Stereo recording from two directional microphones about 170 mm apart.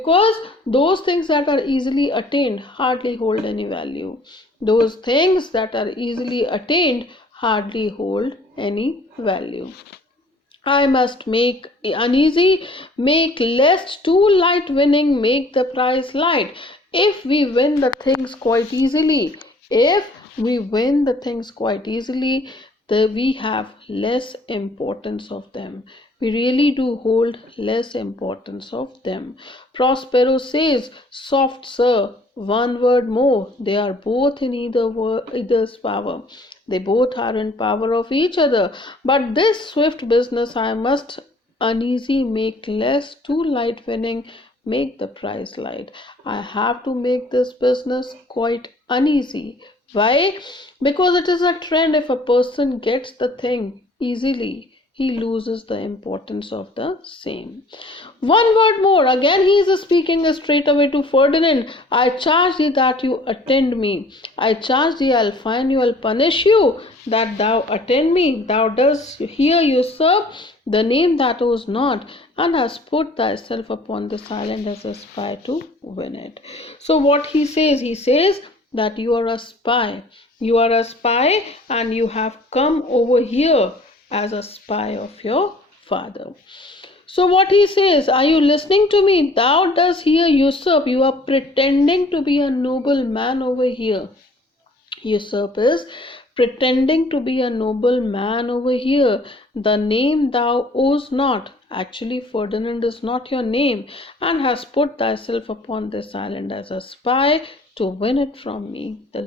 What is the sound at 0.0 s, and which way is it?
A woman's voice, 35° left (ahead or behind).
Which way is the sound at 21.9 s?
25° left (ahead or behind).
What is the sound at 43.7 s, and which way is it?
Speech, 30° left (ahead or behind).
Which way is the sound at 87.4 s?
30° left (ahead or behind).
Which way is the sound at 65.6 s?
30° left (ahead or behind).